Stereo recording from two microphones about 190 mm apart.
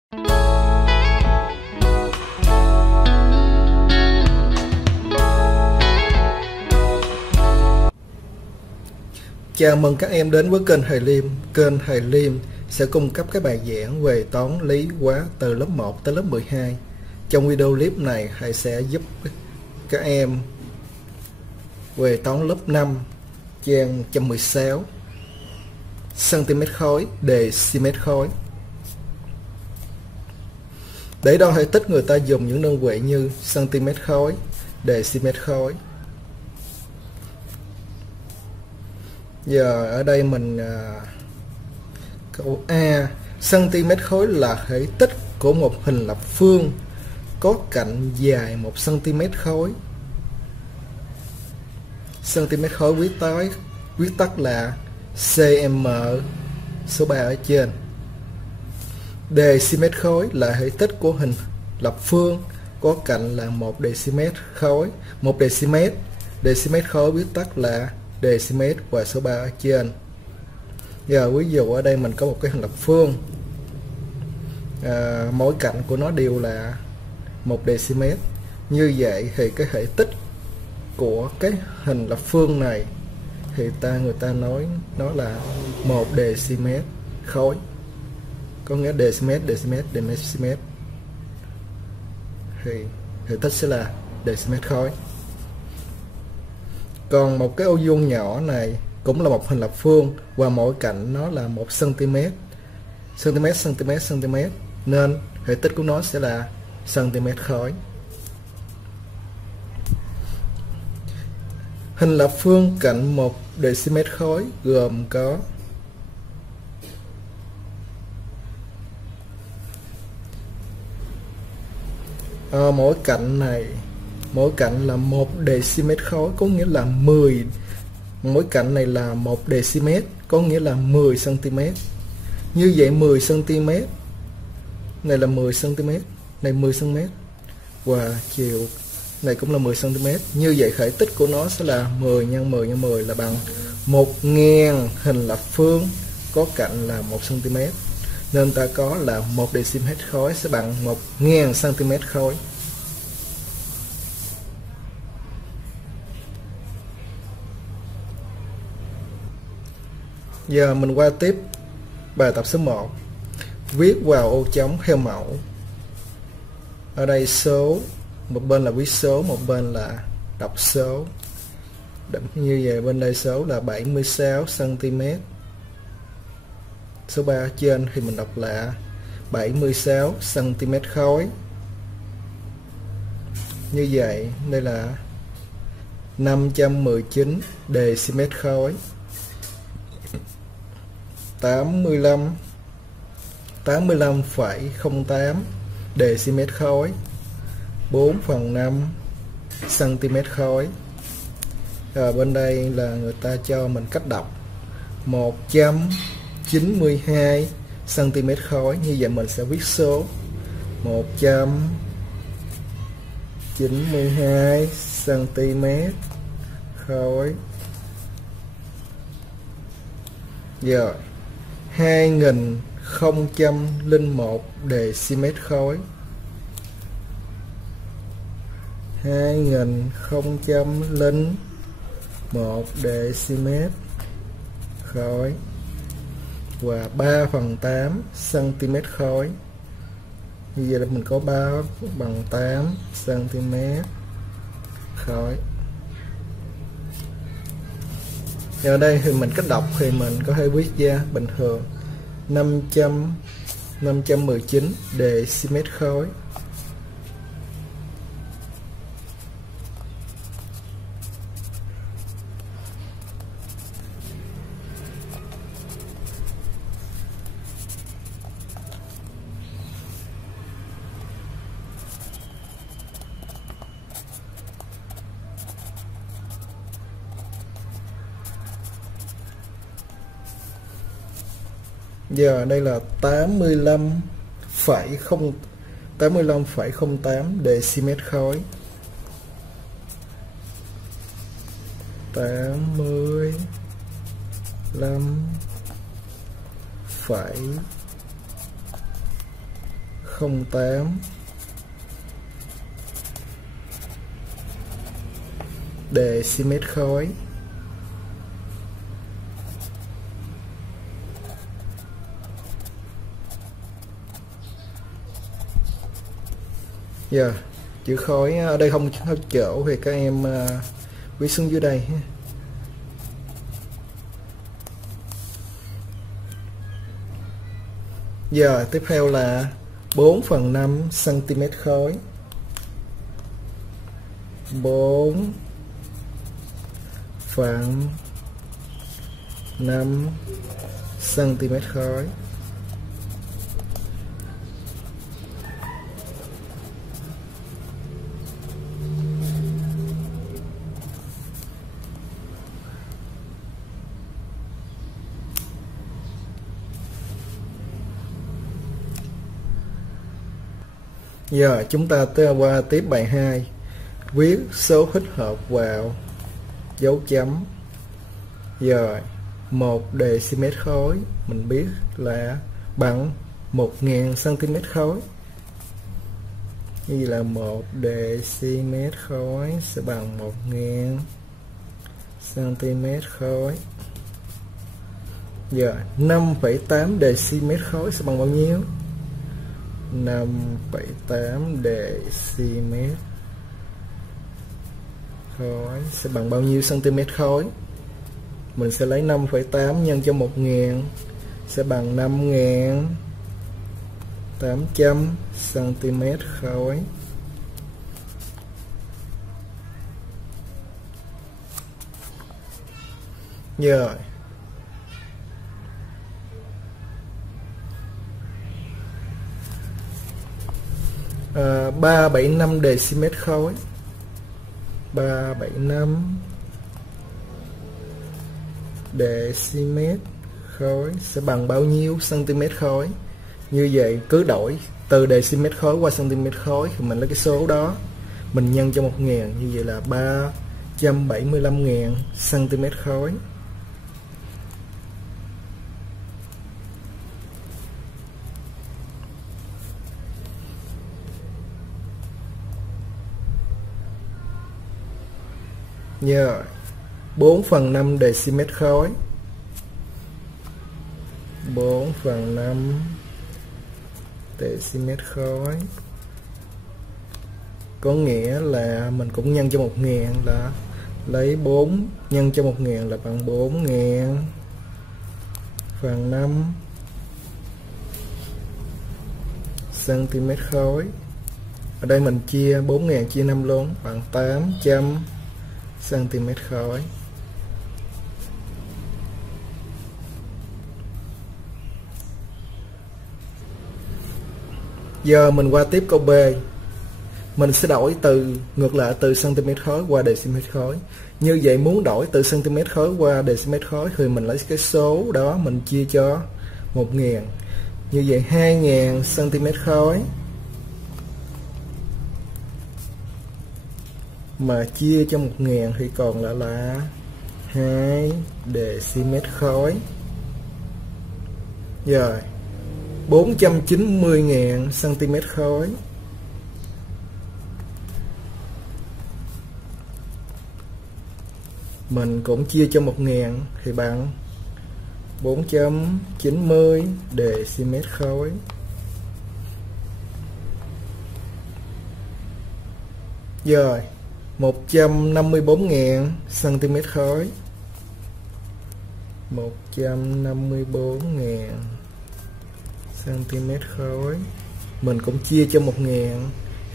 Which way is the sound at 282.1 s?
5° right (ahead or behind).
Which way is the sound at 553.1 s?
10° right (ahead or behind).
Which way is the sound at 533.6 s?
10° right (ahead or behind).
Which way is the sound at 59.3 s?
Centre (ahead or behind).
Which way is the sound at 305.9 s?
10° right (ahead or behind).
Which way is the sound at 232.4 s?
15° right (ahead or behind).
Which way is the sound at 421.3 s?
5° right (ahead or behind).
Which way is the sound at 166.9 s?
Centre (ahead or behind).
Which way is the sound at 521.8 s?
10° right (ahead or behind).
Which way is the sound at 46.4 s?
Centre (ahead or behind).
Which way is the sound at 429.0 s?
10° right (ahead or behind).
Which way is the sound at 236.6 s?
5° right (ahead or behind).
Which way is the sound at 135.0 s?
Centre (ahead or behind).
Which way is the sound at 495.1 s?
5° right (ahead or behind).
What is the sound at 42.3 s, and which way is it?
Speech, centre (ahead or behind).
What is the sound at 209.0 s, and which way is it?
A man's voice, centre (ahead or behind).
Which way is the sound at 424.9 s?
10° right (ahead or behind).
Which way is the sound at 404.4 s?
10° right (ahead or behind).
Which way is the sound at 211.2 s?
10° right (ahead or behind).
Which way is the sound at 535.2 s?
10° right (ahead or behind).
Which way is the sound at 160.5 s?
Centre (ahead or behind).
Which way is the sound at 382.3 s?
10° right (ahead or behind).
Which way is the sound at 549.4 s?
10° right (ahead or behind).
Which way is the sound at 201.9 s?
Centre (ahead or behind).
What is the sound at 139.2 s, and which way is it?
Speech, centre (ahead or behind).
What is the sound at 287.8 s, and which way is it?
Speech, 5° right (ahead or behind).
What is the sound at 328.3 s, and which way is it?
Speech, 5° right (ahead or behind).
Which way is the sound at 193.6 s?
Centre (ahead or behind).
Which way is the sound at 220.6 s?
Centre (ahead or behind).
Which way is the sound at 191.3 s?
Centre (ahead or behind).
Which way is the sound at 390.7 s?
10° right (ahead or behind).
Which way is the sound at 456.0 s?
10° right (ahead or behind).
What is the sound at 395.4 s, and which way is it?
Speech, 10° right (ahead or behind).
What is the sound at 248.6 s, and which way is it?
Speech, 5° right (ahead or behind).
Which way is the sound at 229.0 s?
15° right (ahead or behind).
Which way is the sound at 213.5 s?
15° right (ahead or behind).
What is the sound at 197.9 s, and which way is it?
Speech, centre (ahead or behind).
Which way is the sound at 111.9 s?
Centre (ahead or behind).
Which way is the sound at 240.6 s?
15° right (ahead or behind).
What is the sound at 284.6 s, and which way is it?
Speech, 15° right (ahead or behind).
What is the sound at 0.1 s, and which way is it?
Music, centre (ahead or behind).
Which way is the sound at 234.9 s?
10° right (ahead or behind).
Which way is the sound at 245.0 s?
10° right (ahead or behind).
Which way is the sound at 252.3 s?
15° right (ahead or behind).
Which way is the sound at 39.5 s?
Centre (ahead or behind).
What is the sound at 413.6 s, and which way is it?
A man's voice, 5° right (ahead or behind).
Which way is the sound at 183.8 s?
Centre (ahead or behind).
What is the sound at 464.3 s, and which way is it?
Speech, 10° right (ahead or behind).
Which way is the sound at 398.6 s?
10° right (ahead or behind).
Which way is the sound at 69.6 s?
Centre (ahead or behind).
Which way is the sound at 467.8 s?
5° right (ahead or behind).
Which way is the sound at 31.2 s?
Centre (ahead or behind).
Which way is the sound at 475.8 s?
10° right (ahead or behind).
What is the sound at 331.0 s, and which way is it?
Speech, 20° right (ahead or behind).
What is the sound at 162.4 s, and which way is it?
Speech, centre (ahead or behind).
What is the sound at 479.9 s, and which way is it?
Speech, 10° right (ahead or behind).